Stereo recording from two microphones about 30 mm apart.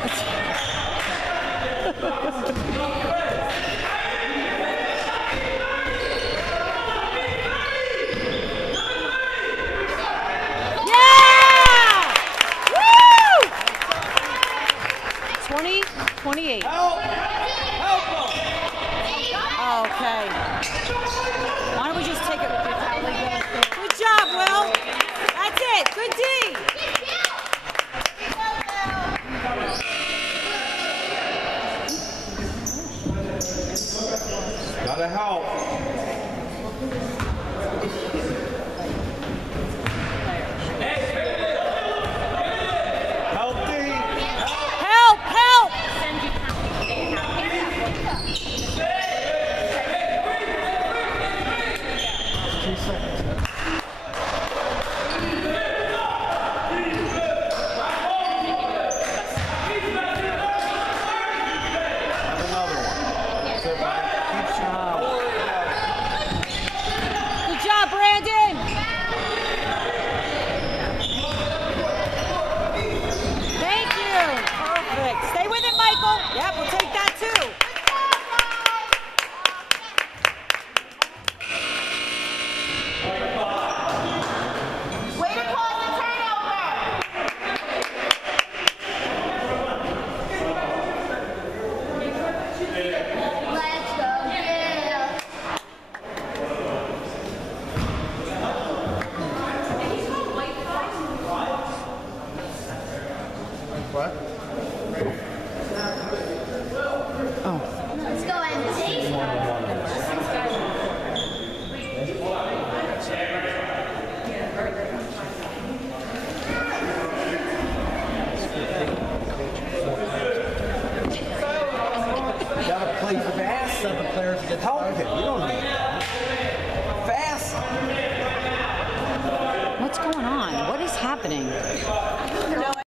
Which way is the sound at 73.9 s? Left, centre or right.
Centre.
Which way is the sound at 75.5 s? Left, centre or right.
Centre.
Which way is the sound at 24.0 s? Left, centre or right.
Centre.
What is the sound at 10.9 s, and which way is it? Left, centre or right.
Crowd, centre.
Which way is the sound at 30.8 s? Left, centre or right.
Centre.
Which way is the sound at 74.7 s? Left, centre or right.
Centre.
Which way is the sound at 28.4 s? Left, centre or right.
Centre.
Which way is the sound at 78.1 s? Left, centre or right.
Centre.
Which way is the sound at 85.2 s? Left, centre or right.
Centre.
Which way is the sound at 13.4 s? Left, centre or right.
Left.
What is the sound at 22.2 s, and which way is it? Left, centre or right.
Chatter, centre.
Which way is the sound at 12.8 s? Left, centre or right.
Centre.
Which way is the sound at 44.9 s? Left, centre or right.
Centre.